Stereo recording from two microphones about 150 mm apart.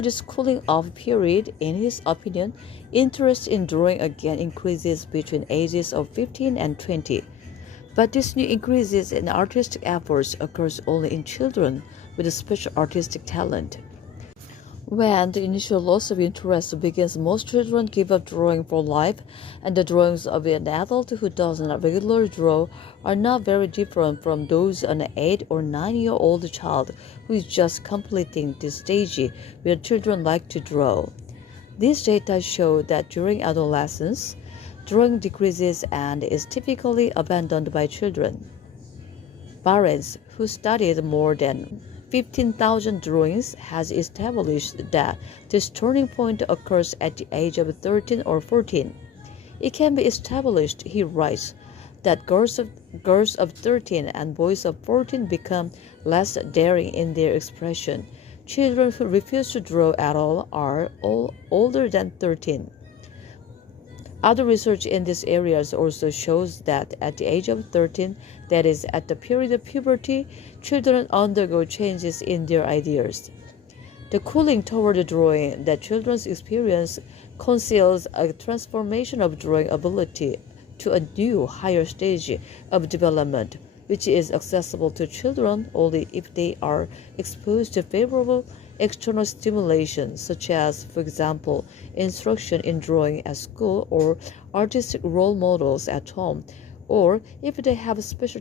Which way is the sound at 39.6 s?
45° left (ahead or behind).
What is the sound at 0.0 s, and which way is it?
Speech, 35° left (ahead or behind).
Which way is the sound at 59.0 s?
40° left (ahead or behind).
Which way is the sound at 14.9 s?
40° left (ahead or behind).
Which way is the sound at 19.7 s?
30° left (ahead or behind).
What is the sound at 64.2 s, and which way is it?
Speech, 45° left (ahead or behind).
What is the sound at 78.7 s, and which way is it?
Speech, 40° left (ahead or behind).